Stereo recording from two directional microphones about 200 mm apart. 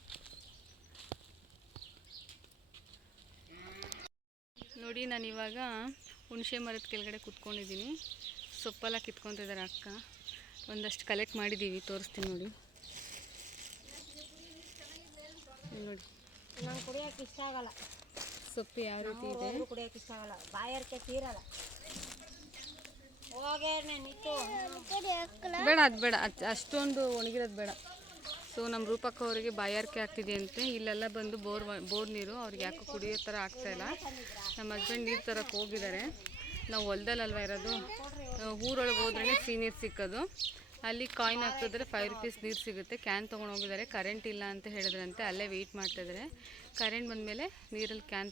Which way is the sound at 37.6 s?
25° left (ahead or behind).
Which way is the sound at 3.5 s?
50° right (ahead or behind).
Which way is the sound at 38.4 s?
Centre (ahead or behind).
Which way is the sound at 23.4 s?
35° right (ahead or behind).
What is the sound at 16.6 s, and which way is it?
Speech, 20° left (ahead or behind).